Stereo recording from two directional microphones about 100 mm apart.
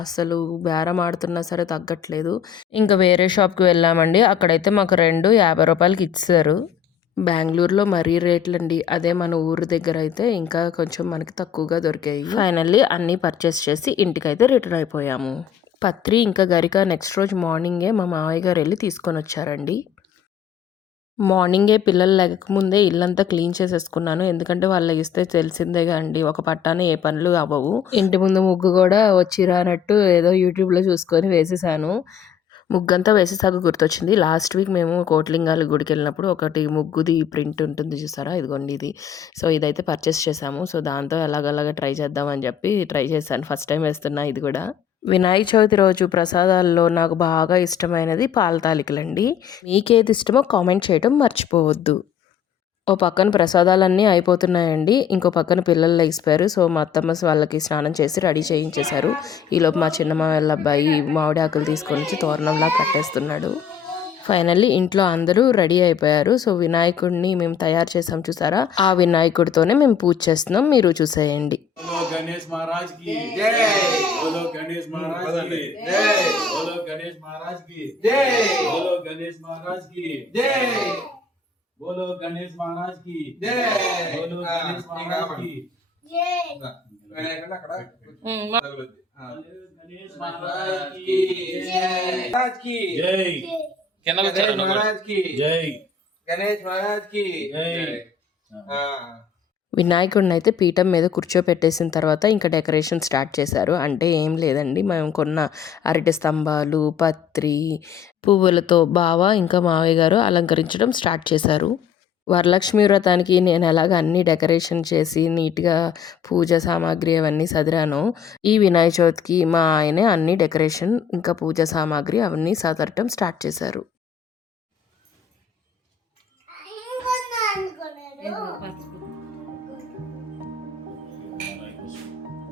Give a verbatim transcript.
అసలు బేరం ఆడుతున్నా సరే తగ్గట్లేదు. ఇంకా వేరే షాప్కి వెళ్ళామండి. అక్కడైతే మాకు రెండు యాభై రూపాయలకి ఇచ్చారు. బెంగళూరులో మరీ రేట్లండి. అదే మన ఊరు దగ్గర అయితే ఇంకా కొంచెం మనకి తక్కువగా దొరికాయి. ఫైనల్లీ అన్నీ పర్చేస్ చేసి ఇంటికైతే రిటర్న్ అయిపోయాము. పత్రి ఇంకా గరిక నెక్స్ట్ రోజు మార్నింగే మా మావయ్య గారు వెళ్ళి తీసుకొని వచ్చారండి. మార్నింగే పిల్లలు లేకముందే ఇల్లంతా క్లీన్ చేసేసుకున్నాను. ఎందుకంటే వాళ్ళు లెగిస్తే తెలిసిందేగా అండి, ఒక పట్టానే ఏ పనులు అవ్వవు. ఇంటి ముందు ముగ్గు కూడా వచ్చి రానట్టు ఏదో యూట్యూబ్లో చూసుకొని వేసేసాను. ముగ్గంతా వేసేసాక గుర్తొచ్చింది, లాస్ట్ వీక్ మేము కోట్లింగాల గుడికి వెళ్ళినప్పుడు ఒకటి ముగ్గుది ప్రింట్ ఉంటుంది చూసారా, ఇదిగోండి ఇది. సో ఇదైతే పర్చేస్ చేసాము. సో దాంతో ఎలాగలాగా ట్రై చేద్దామని చెప్పి ట్రై చేశాను. ఫస్ట్ టైం వేస్తున్నా ఇది కూడా. వినాయక చవితి రోజు ప్రసాదాల్లో నాకు బాగా ఇష్టమైనది పాల తాలికలండి. మీకేది ఇష్టమో కామెంట్ చేయడం మర్చిపోవద్దు. ఓ పక్కన ప్రసాదాలన్నీ అయిపోతున్నాయండి, ఇంకో పక్కన పిల్లలు లేచిపోయారు. సో మా అత్తమ్మ వాళ్ళకి స్నానం చేసి రెడీ చేయించేశారు. ఈలోపు మా చిన్నమ్మ వాళ్ళ అబ్బాయి మామిడి ఆకులు తీసుకొని వచ్చి తోరణంలా కట్టేస్తున్నాడు. ఫైనల్లీ ఇంట్లో అందరూ రెడీ అయిపోయారు. సో వినాయకుడిని మేము తయారు చేసాం చూసారా, ఆ వినాయకుడితోనే మేము పూజ చేస్తున్నాం, మీరు చూసేయండి. గణేష్ మహారాజ్ కి జై, బోలో గణేష్ మహారాజ్ కి జై, బోలో గణేష్ మహారాజ్ కి జై, బోలో గణేష్ మహారాజ్ కి జై, బోలో గణేష్ మహారాజ్ కి జై, బోలో గణేష్ మహారాజ్ కి జై. వినాయకుడు అక్కడ గణేష్ మహారాజ్ కి జై, మహారాజ్ కి జై, గణేష్ మహారాజ్ కి జై, గణేష్ మహారాజ్ కి జై. ఆ వినాయకుడిని అయితే పీఠం మీద కూర్చోపెట్టేసిన తర్వాత ఇంకా డెకరేషన్ స్టార్ట్ చేశారు. అంటే ఏం లేదండి, మేము కొన్న అరటి స్తంభాలు, పత్రి, పువ్వులతో బావ ఇంకా మావయ్య గారు అలంకరించడం స్టార్ట్ చేశారు. వరలక్ష్మి వ్రతానికి నేను ఎలాగ అన్ని డెకరేషన్ చేసి నీట్గా పూజ సామాగ్రి అవన్నీ సదిరాను, ఈ వినాయక చవితికి మా ఆయనే అన్ని డెకరేషన్ ఇంకా పూజ సామాగ్రి అవన్నీ సదరటం స్టార్ట్ చేశారు.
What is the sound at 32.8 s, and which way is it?
Speech, 40° left (ahead or behind).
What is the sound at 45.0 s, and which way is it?
Speech, 60° left (ahead or behind).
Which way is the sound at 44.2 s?
25° left (ahead or behind).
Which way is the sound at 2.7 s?
60° left (ahead or behind).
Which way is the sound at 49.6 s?
75° left (ahead or behind).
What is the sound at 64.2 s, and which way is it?
Speech, 60° left (ahead or behind).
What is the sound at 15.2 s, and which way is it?
Speech, 5° left (ahead or behind).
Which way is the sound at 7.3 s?
60° left (ahead or behind).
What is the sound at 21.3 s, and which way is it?
Speech, 50° left (ahead or behind).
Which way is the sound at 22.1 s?
45° left (ahead or behind).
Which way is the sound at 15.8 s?
50° left (ahead or behind).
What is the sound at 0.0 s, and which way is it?
A woman's voice, 40° left (ahead or behind).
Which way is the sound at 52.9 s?
60° left (ahead or behind).